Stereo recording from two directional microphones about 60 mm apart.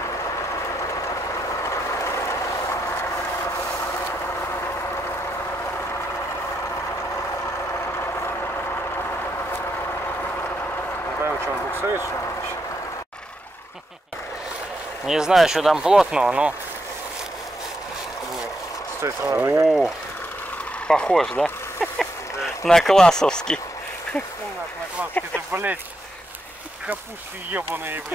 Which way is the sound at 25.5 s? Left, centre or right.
Right.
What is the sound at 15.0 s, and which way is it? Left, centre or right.
Speech, centre.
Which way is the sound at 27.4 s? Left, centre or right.
Right.